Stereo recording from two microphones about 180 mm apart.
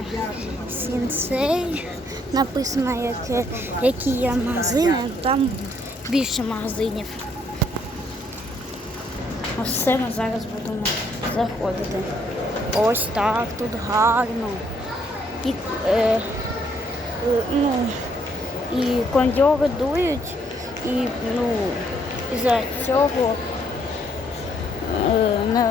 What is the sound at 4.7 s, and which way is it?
A woman's voice, 20° right (ahead or behind).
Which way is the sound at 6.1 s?
Centre (ahead or behind).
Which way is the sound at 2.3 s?
20° right (ahead or behind).